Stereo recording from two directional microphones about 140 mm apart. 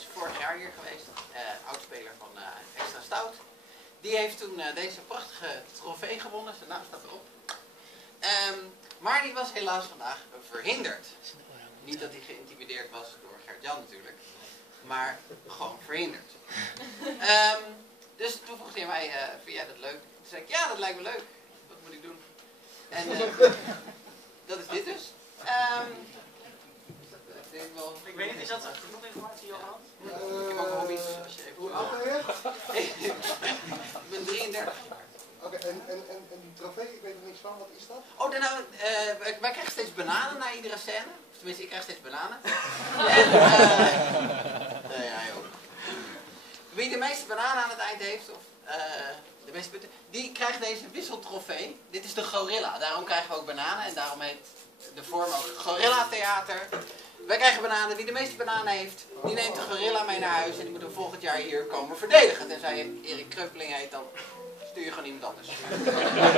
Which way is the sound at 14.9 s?
5° left (ahead or behind).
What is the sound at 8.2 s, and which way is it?
A man's voice, centre (ahead or behind).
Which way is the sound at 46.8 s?
Centre (ahead or behind).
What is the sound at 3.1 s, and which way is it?
A man's voice, 5° right (ahead or behind).